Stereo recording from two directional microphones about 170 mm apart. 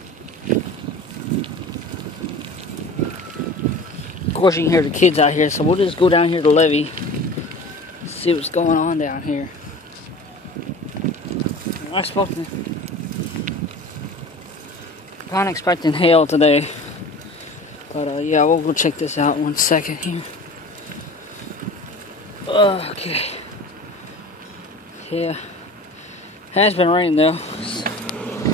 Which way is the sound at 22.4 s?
30° left (ahead or behind).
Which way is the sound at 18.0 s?
45° left (ahead or behind).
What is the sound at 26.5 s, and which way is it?
Speech, 35° left (ahead or behind).